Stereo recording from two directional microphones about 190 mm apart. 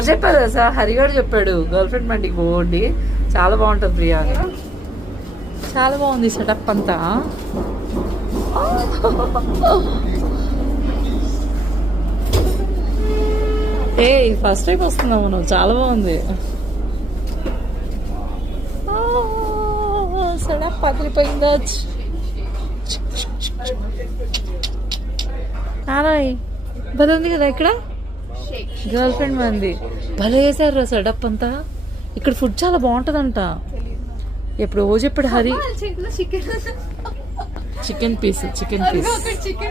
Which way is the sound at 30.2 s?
25° right (ahead or behind).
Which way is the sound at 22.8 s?
20° right (ahead or behind).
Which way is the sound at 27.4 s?
45° right (ahead or behind).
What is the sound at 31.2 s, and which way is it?
A woman's voice, 50° right (ahead or behind).